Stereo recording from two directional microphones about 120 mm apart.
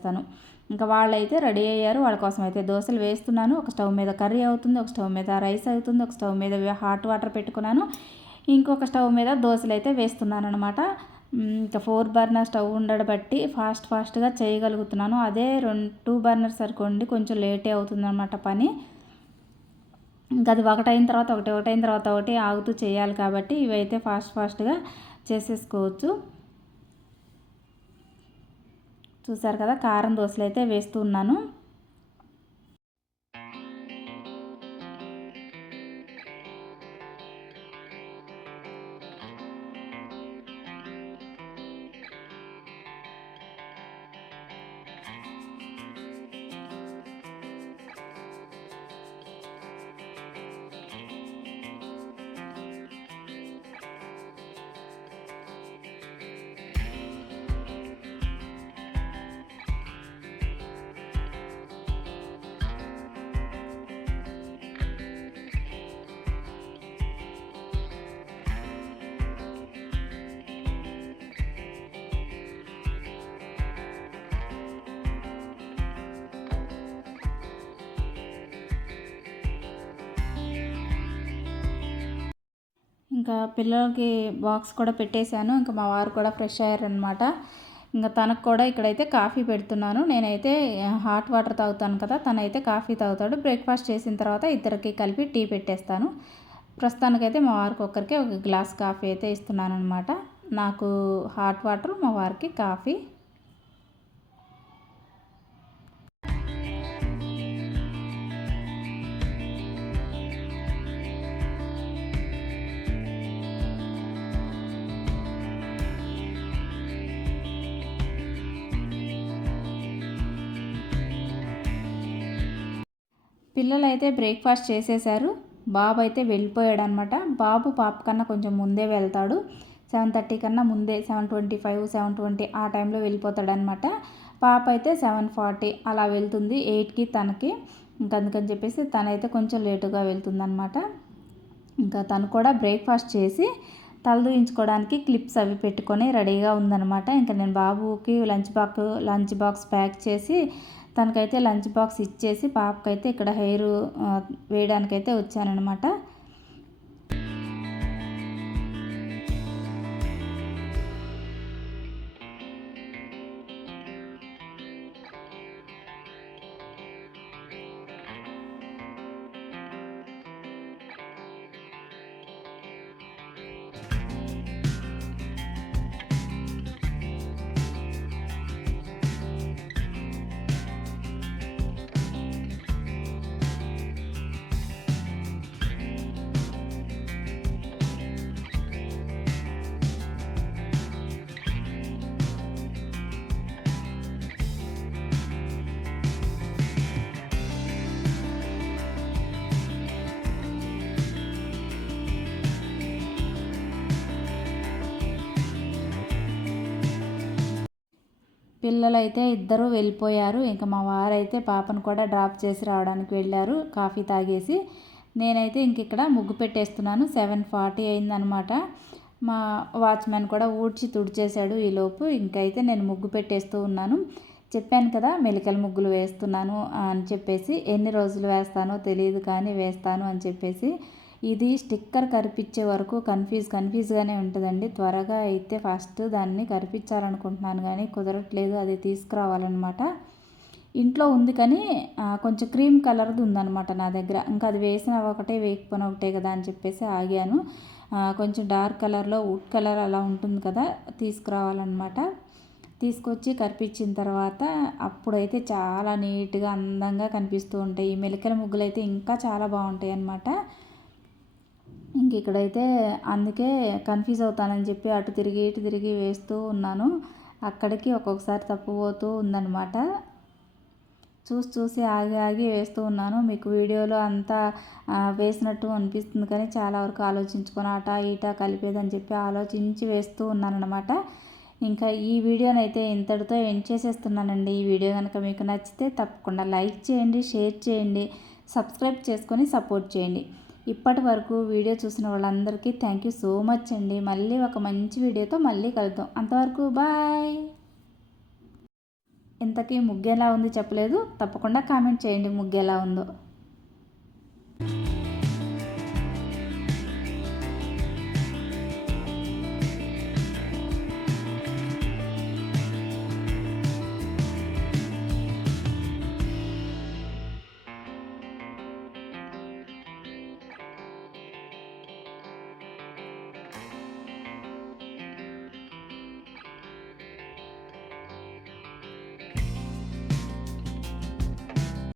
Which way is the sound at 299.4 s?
30° left (ahead or behind).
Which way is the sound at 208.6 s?
30° left (ahead or behind).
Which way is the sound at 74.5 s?
Centre (ahead or behind).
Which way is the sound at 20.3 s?
15° left (ahead or behind).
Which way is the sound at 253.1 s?
40° left (ahead or behind).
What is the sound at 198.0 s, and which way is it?
Music, centre (ahead or behind).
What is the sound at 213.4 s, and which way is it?
A woman's voice, 35° left (ahead or behind).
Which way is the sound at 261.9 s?
25° left (ahead or behind).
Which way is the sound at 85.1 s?
25° left (ahead or behind).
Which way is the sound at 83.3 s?
15° left (ahead or behind).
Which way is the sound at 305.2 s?
Centre (ahead or behind).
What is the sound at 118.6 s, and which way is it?
Music, centre (ahead or behind).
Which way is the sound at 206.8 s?
Centre (ahead or behind).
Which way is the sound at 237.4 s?
30° left (ahead or behind).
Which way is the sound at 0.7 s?
20° left (ahead or behind).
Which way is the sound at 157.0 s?
Centre (ahead or behind).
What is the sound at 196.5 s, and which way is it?
Music, centre (ahead or behind).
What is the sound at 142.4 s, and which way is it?
A woman's voice, 30° left (ahead or behind).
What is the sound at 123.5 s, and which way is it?
A woman's voice, 35° left (ahead or behind).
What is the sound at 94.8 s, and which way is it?
A woman's voice, 25° left (ahead or behind).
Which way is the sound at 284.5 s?
25° left (ahead or behind).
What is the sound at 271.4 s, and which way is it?
Speech, 30° left (ahead or behind).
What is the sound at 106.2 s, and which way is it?
Music, centre (ahead or behind).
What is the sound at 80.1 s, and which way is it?
Music, centre (ahead or behind).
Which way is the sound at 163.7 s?
Centre (ahead or behind).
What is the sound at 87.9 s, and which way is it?
A woman's voice, 20° left (ahead or behind).